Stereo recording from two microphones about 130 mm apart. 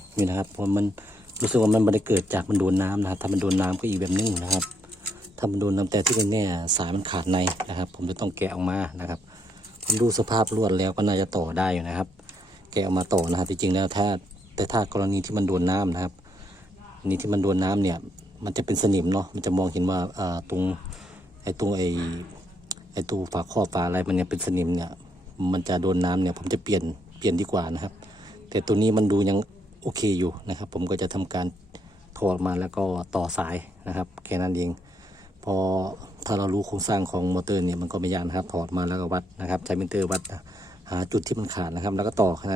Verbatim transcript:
นี่นะครับเพราะมันรู้สึกว่ามันไม่ได้เกิดจากมันโดนน้ำนะครับถ้ามันโดนน้ำก็อีกแบบนึงนะครับถ้ามันโดนน้ำแต่ที่เป็นแน่สายมันขาดในนะครับผมจะต้องแกะออกมานะครับผมดูสภาพลวดแล้วก็น่าจะต่อได้อยู่นะครับแกะออกมาต่อนะครับจริงๆแล้วถ้าแต่ถ้ากรณีที่มันโดนน้ำนะครับนี่ที่มันโดนน้ำเนี่ยมันจะเป็นสนิมเนาะมันจะมองเห็นว่าอ่าตรงไอ้ตรงไอ้ไอ้ตัวฝาครอบฝาอะไรมันเนี่ยเป็นสนิมเนี่ยมันจะโดนน้ำเนี่ยผมจะเปลี่ยนเปลี่ยนดีกว่านะครับแต่ตัวนี้มันดูยังโอเคอยู่นะครับผมก็จะทำการถอดมาแล้วก็ต่อสายนะครับแค่นั้นเองพอถ้าเรารู้โครงสร้างของมอเตอร์เนี่ยมันก็ไม่ยากนะครับถอดมาแล้วก็วัดนะครับใช้มิเตอร์วัดหาจุดที่มันขาดนะครับแล้วก็ต่อ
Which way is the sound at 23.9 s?
10° right (ahead or behind).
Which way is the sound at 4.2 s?
Centre (ahead or behind).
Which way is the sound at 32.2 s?
10° right (ahead or behind).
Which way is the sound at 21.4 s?
25° right (ahead or behind).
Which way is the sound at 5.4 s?
25° right (ahead or behind).